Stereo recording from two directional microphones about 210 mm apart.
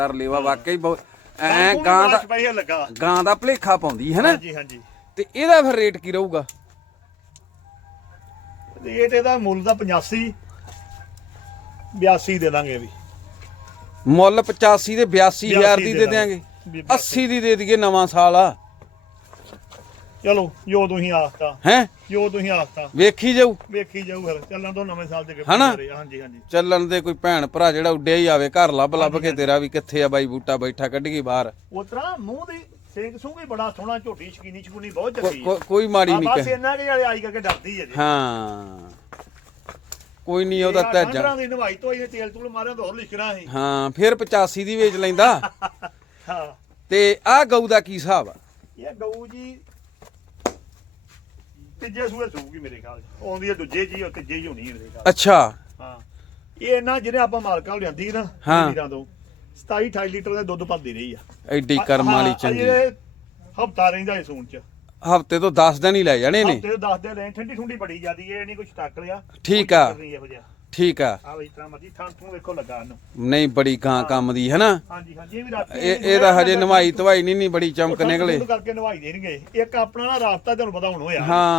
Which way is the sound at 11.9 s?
25° left (ahead or behind).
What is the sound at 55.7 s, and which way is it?
A man's voice, 25° left (ahead or behind).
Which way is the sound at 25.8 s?
50° left (ahead or behind).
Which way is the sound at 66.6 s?
30° left (ahead or behind).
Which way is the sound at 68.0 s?
10° left (ahead or behind).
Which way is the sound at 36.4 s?
15° left (ahead or behind).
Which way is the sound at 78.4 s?
40° left (ahead or behind).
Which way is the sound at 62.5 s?
30° left (ahead or behind).